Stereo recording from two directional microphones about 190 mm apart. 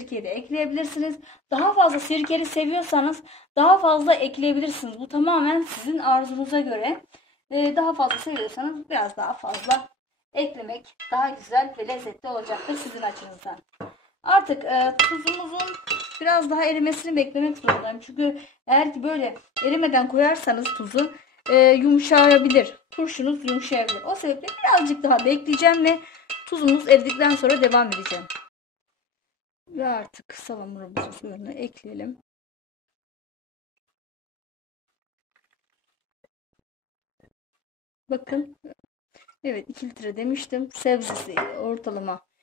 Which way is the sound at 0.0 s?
40° left (ahead or behind).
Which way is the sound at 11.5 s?
20° left (ahead or behind).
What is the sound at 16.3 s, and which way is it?
A woman's voice, 50° left (ahead or behind).